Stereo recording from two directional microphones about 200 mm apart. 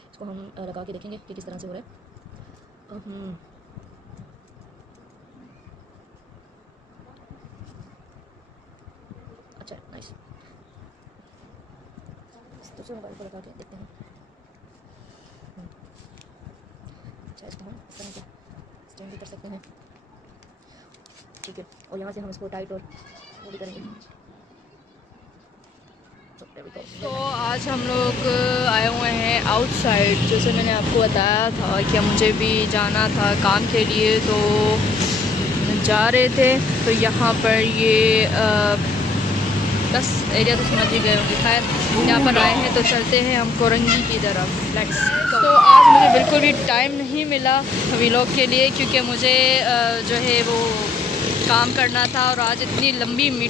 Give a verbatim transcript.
इसको हम लगा के देखेंगे कि किस तरह से हो रहा है। अच्छा नाइस, दूसरे मोबाइल को लगा के देखते हैं। अच्छा इसको हम इस तरह से स्टैंड भी कर सकते हैं, ठीक है। और यहाँ से हम इसको टाइट और वो भी करेंगे। तो आज हम लोग आए हुए हैं आउटसाइड, जैसे मैंने आपको बताया था कि मुझे भी जाना था काम के लिए, तो जा रहे थे। तो यहाँ पर ये आ, बस एरिया तो समझ ही गए होंगे। खैर यहाँ पर आए हैं तो चलते हैं हम कोरंगी की तरफ। लेट्स। तो आज मुझे बिल्कुल भी टाइम नहीं मिला व्लॉग के लिए, क्योंकि मुझे जो है वो काम करना था। और आज इतनी लंबी मीटिंग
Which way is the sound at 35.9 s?
5° right (ahead or behind).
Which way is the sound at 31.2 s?
15° left (ahead or behind).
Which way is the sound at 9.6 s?
25° right (ahead or behind).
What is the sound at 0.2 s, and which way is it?
Speech, 30° right (ahead or behind).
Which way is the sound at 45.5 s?
Centre (ahead or behind).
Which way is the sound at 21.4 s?
15° right (ahead or behind).